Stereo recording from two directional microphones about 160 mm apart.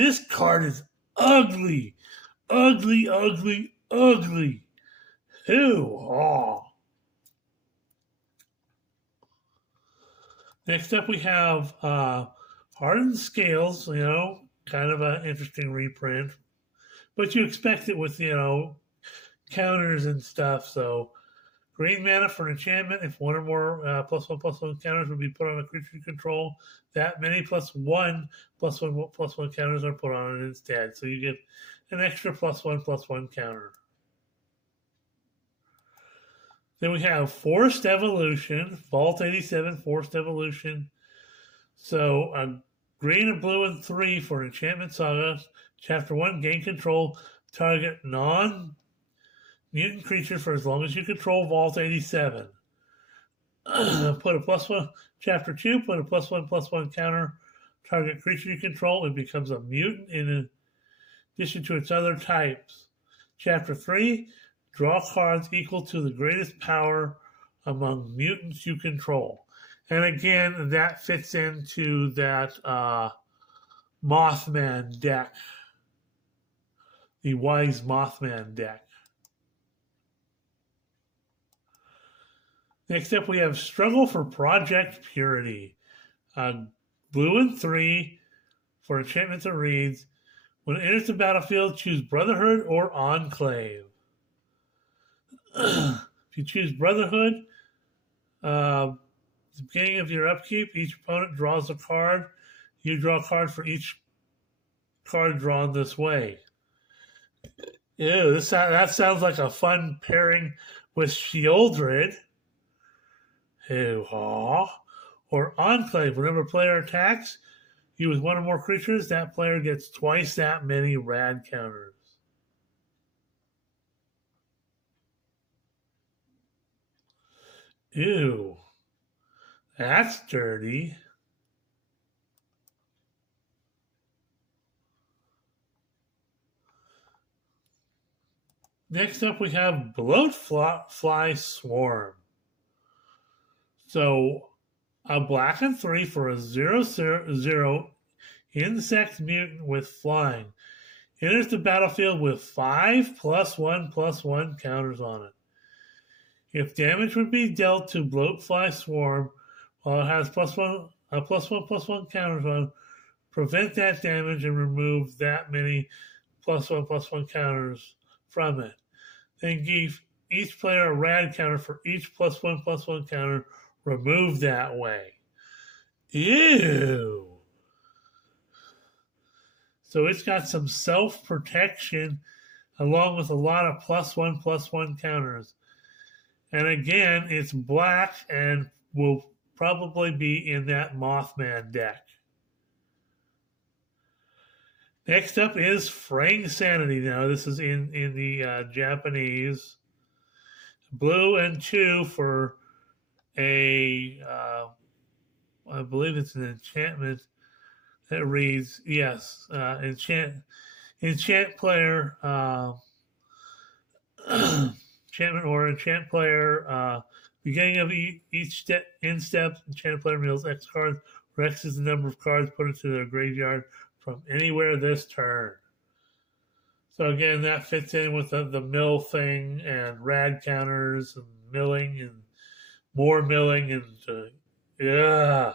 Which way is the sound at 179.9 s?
55° right (ahead or behind).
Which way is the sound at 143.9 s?
45° right (ahead or behind).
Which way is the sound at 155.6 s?
45° right (ahead or behind).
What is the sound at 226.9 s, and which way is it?
Speech, 40° right (ahead or behind).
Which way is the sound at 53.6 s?
45° right (ahead or behind).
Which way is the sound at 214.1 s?
55° right (ahead or behind).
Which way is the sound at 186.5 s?
50° right (ahead or behind).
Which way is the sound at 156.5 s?
50° right (ahead or behind).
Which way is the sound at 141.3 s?
45° right (ahead or behind).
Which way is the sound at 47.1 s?
45° right (ahead or behind).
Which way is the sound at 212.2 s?
60° right (ahead or behind).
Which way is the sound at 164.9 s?
50° right (ahead or behind).